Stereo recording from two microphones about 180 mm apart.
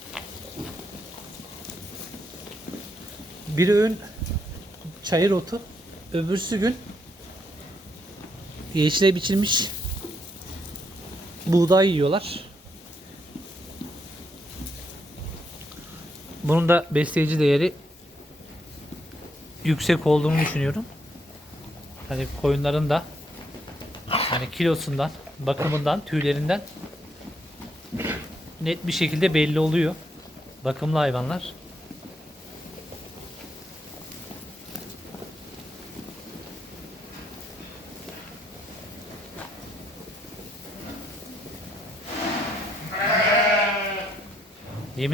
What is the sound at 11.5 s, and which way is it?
Speech, 20° right (ahead or behind).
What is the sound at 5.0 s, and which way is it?
Speech, 20° right (ahead or behind).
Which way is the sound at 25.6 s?
15° right (ahead or behind).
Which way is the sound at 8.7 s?
25° right (ahead or behind).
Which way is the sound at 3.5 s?
20° right (ahead or behind).